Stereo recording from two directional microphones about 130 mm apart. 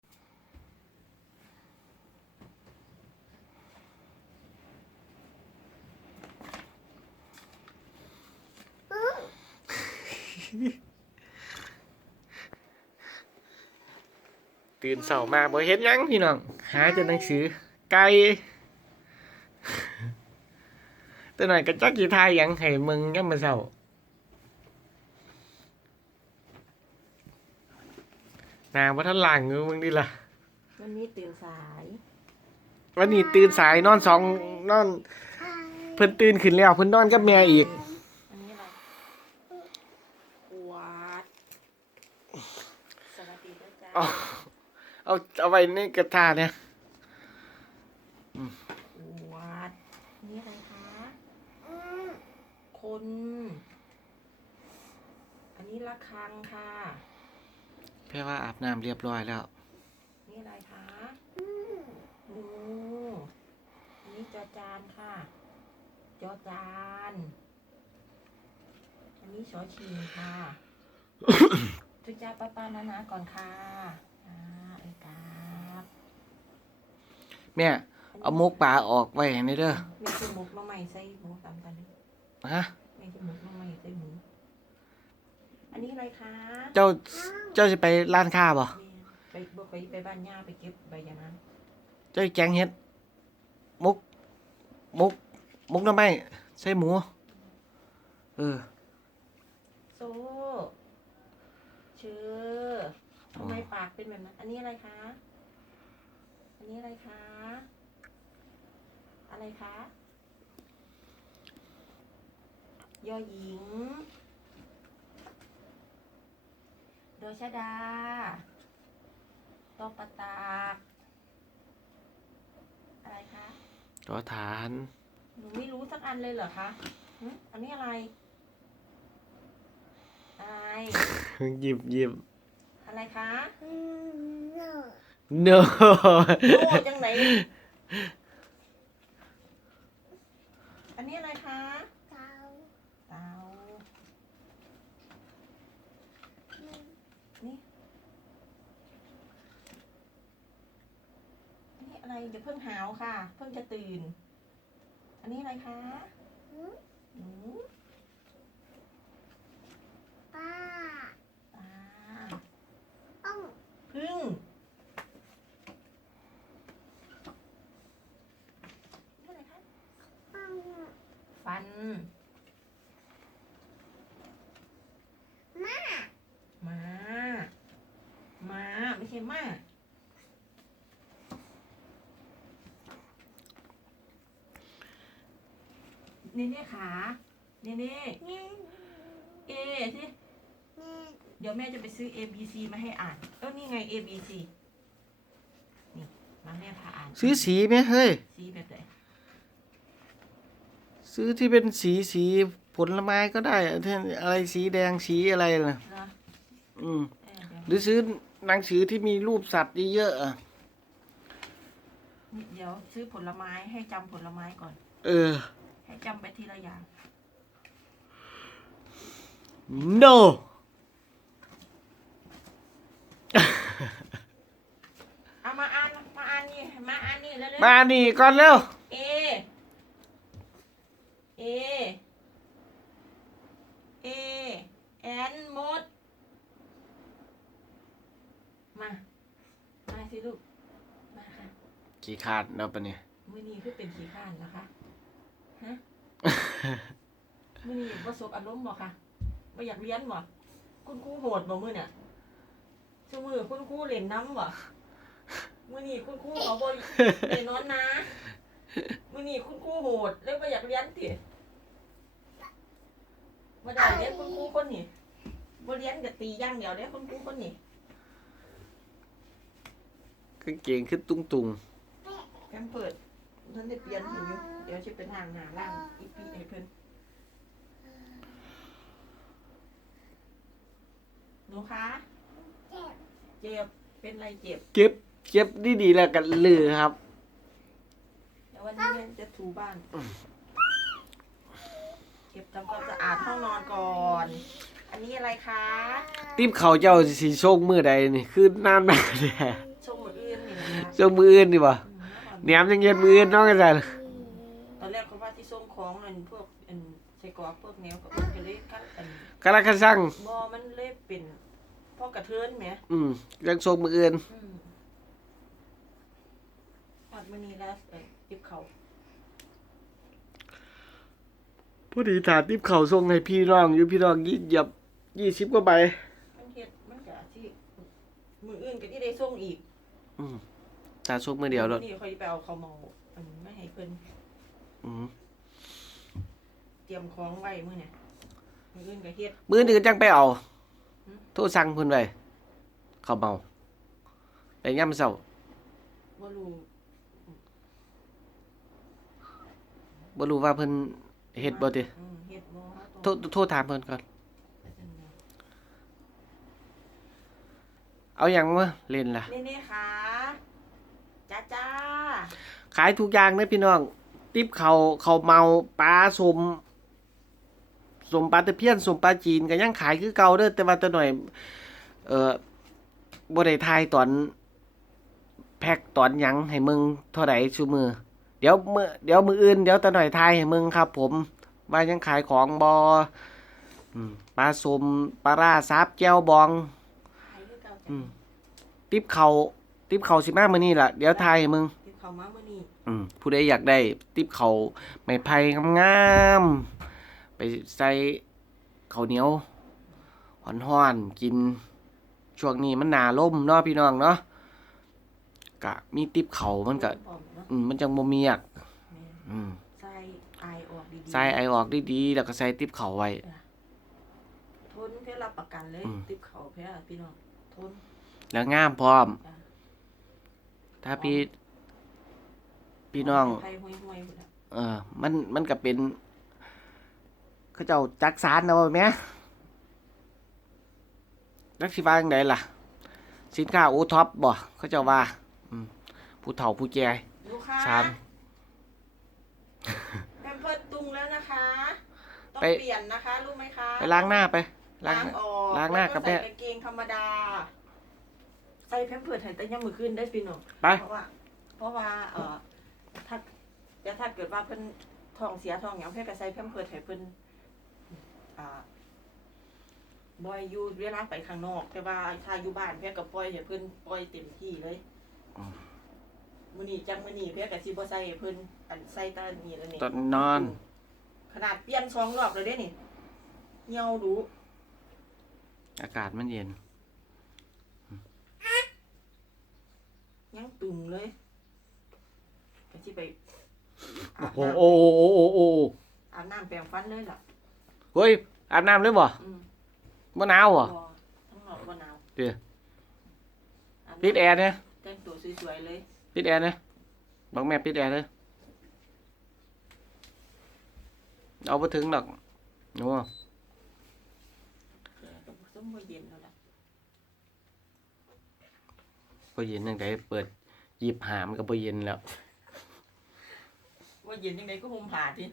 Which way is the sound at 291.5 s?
Centre (ahead or behind).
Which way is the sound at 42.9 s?
10° left (ahead or behind).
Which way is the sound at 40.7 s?
35° right (ahead or behind).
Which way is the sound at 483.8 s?
Centre (ahead or behind).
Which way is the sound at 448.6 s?
15° left (ahead or behind).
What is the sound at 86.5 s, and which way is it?
Speech, 5° right (ahead or behind).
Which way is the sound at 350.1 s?
Centre (ahead or behind).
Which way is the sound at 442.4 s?
10° right (ahead or behind).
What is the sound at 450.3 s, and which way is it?
Speech, 10° right (ahead or behind).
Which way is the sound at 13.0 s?
25° left (ahead or behind).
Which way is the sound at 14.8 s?
5° left (ahead or behind).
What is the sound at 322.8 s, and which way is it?
A man's voice, 15° right (ahead or behind).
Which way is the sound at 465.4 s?
5° right (ahead or behind).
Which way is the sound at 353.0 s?
Centre (ahead or behind).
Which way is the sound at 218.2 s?
10° left (ahead or behind).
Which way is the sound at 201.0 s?
Centre (ahead or behind).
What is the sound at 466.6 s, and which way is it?
Speech, 25° right (ahead or behind).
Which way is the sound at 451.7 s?
30° left (ahead or behind).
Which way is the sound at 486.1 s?
20° left (ahead or behind).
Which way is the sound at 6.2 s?
5° right (ahead or behind).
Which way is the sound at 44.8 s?
15° right (ahead or behind).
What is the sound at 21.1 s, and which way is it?
Speech, centre (ahead or behind).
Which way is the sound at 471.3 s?
30° right (ahead or behind).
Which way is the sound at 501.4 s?
5° right (ahead or behind).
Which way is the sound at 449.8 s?
5° left (ahead or behind).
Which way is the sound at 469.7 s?
5° right (ahead or behind).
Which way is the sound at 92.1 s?
Centre (ahead or behind).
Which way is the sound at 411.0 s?
5° right (ahead or behind).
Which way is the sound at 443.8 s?
5° right (ahead or behind).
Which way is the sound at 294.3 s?
Centre (ahead or behind).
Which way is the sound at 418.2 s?
5° left (ahead or behind).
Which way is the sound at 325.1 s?
10° left (ahead or behind).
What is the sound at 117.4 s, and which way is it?
Speech, 10° right (ahead or behind).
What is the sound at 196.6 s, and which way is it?
Speech, 5° right (ahead or behind).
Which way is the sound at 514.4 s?
50° left (ahead or behind).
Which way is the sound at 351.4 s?
Centre (ahead or behind).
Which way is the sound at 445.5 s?
10° right (ahead or behind).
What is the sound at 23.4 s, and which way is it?
Speech, 20° right (ahead or behind).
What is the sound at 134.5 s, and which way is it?
A child's voice, 25° left (ahead or behind).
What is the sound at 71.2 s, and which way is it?
Throat clearing, 5° left (ahead or behind).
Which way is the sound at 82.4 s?
5° right (ahead or behind).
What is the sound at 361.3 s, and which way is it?
Speech, 5° right (ahead or behind).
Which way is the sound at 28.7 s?
5° right (ahead or behind).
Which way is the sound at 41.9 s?
60° left (ahead or behind).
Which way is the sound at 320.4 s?
Centre (ahead or behind).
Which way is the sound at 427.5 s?
20° left (ahead or behind).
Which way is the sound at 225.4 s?
10° right (ahead or behind).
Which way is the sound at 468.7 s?
25° right (ahead or behind).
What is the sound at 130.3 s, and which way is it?
Speech, 5° right (ahead or behind).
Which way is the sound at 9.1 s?
5° right (ahead or behind).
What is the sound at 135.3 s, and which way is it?
Speech, centre (ahead or behind).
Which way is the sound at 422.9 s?
5° left (ahead or behind).